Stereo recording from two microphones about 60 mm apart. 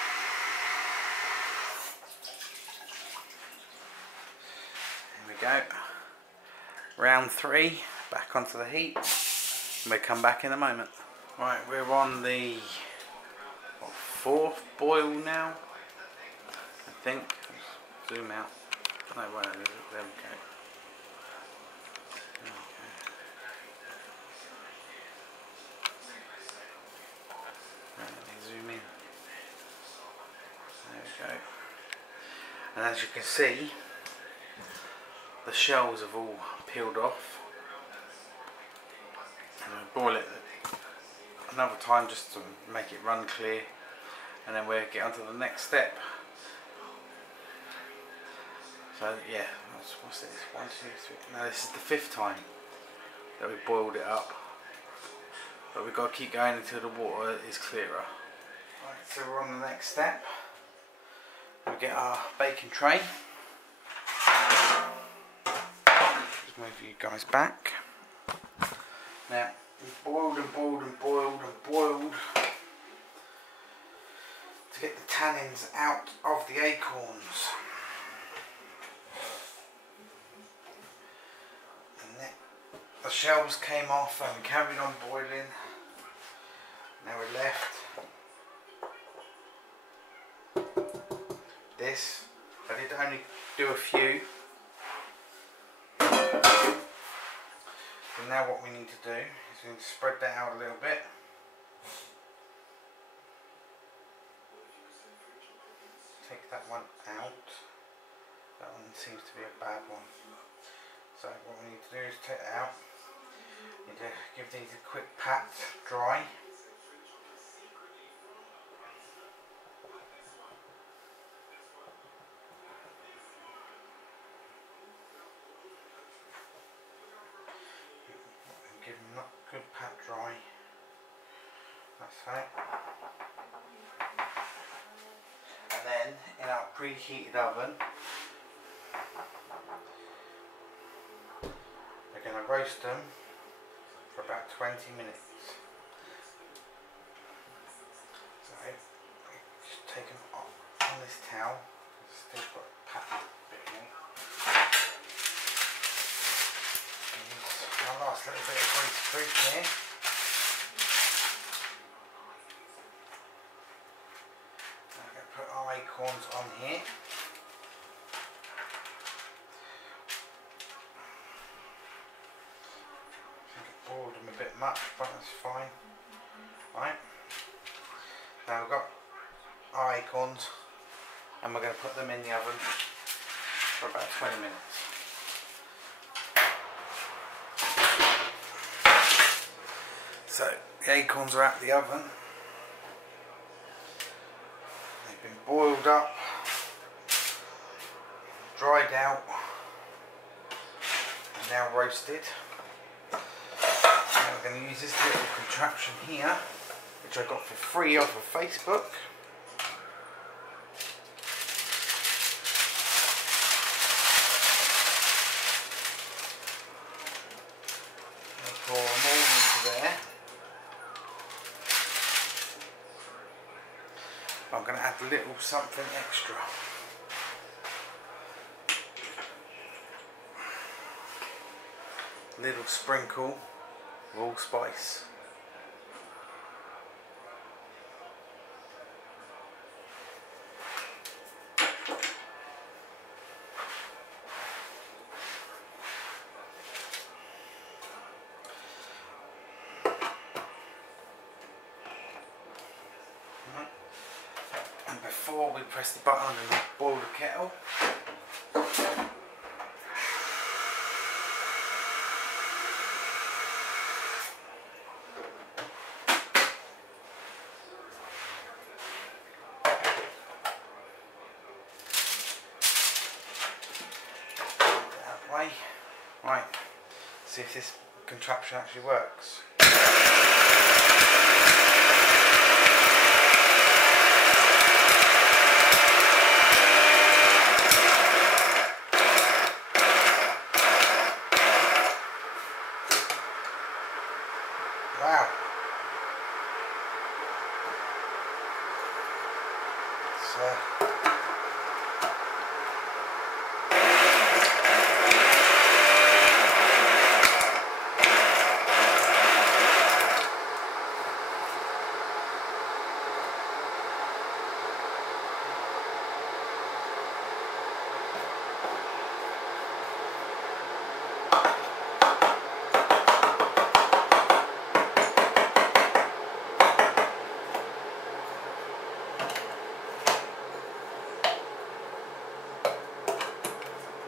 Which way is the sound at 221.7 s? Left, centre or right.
Centre.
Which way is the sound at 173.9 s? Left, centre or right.
Centre.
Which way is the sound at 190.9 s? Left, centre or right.
Right.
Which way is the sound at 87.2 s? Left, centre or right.
Centre.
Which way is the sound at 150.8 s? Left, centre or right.
Centre.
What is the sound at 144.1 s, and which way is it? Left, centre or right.
Speech, centre.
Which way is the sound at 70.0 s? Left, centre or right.
Centre.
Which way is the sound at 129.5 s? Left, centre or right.
Centre.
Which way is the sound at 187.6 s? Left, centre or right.
Centre.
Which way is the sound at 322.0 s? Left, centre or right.
Centre.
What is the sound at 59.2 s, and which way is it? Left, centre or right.
Speech, centre.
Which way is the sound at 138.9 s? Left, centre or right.
Centre.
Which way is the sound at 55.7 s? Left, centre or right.
Centre.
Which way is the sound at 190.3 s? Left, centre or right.
Right.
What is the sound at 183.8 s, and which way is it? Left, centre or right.
Speech, centre.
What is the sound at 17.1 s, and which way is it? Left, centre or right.
Speech, centre.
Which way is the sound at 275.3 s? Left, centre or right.
Centre.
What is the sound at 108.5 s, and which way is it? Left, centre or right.
Speech, centre.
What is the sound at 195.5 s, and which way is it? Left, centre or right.
Speech, right.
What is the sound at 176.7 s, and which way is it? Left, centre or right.
Speech, centre.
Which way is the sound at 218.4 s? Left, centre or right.
Centre.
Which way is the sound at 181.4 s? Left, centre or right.
Right.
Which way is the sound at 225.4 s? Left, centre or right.
Right.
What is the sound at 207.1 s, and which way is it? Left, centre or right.
Speech, centre.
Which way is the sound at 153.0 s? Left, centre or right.
Centre.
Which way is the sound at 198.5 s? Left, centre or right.
Centre.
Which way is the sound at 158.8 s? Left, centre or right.
Centre.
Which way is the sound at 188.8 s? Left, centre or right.
Centre.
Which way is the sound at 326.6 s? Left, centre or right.
Left.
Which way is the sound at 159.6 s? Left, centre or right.
Centre.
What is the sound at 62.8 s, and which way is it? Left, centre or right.
Speech, centre.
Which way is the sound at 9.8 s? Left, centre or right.
Right.